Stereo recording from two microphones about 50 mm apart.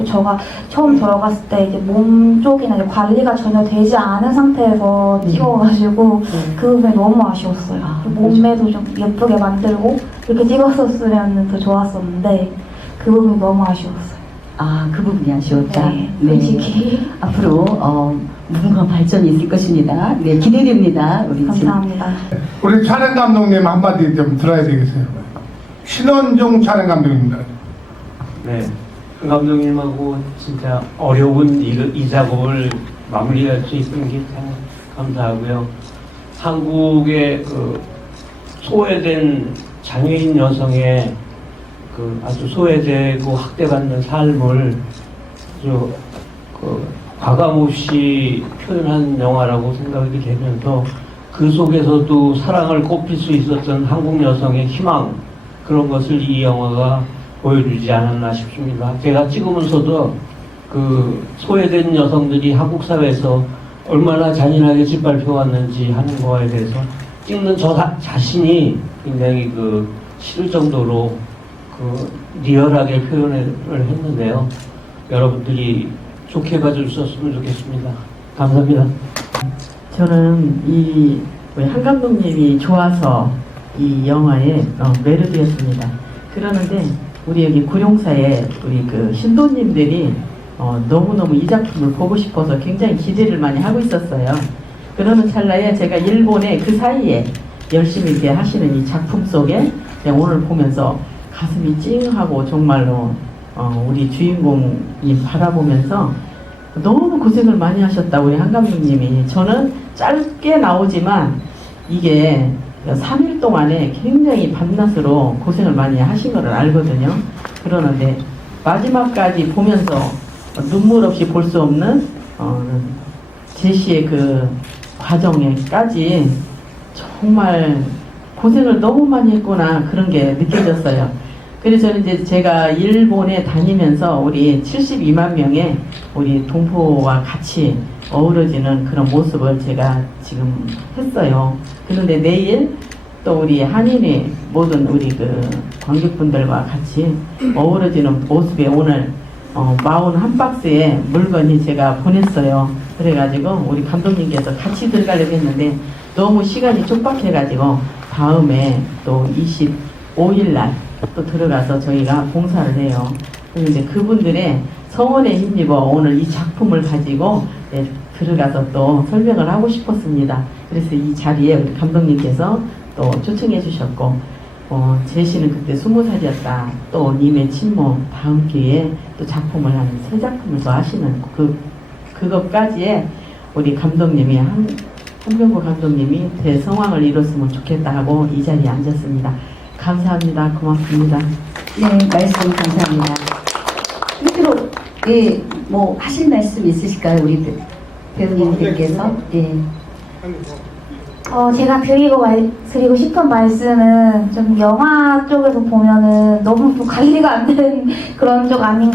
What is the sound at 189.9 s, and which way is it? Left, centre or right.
A woman's voice, right.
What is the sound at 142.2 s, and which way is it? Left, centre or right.
A woman's voice, right.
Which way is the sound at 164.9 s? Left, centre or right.
Right.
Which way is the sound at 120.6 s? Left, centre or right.
Right.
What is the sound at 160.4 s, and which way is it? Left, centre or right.
A man's voice, centre.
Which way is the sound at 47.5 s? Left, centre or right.
Right.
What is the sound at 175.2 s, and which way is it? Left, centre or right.
A woman's voice, right.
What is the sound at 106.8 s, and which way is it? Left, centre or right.
A man's voice, centre.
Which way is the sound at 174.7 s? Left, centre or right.
Centre.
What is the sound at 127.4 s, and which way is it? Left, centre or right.
Speech, right.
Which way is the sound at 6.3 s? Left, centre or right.
Right.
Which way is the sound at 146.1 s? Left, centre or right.
Centre.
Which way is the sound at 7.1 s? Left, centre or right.
Centre.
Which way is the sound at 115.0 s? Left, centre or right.
Right.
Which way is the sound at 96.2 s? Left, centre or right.
Centre.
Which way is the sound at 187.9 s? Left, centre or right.
Centre.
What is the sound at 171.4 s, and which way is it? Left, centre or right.
A woman's voice, right.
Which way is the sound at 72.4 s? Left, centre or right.
Right.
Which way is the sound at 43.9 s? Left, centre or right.
Right.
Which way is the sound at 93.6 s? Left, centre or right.
Right.